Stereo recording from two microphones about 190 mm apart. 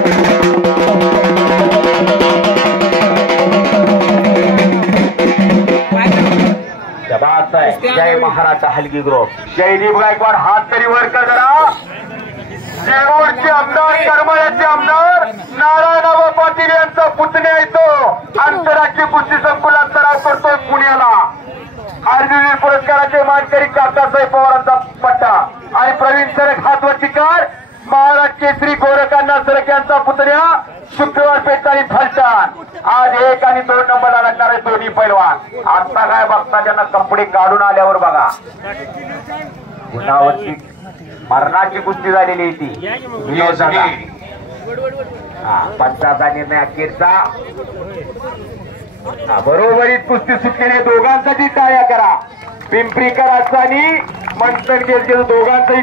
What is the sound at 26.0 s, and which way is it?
A man's voice, 5° left (ahead or behind).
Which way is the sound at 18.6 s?
5° right (ahead or behind).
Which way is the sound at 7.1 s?
70° left (ahead or behind).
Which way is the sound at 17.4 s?
15° left (ahead or behind).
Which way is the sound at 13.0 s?
25° left (ahead or behind).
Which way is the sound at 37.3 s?
10° left (ahead or behind).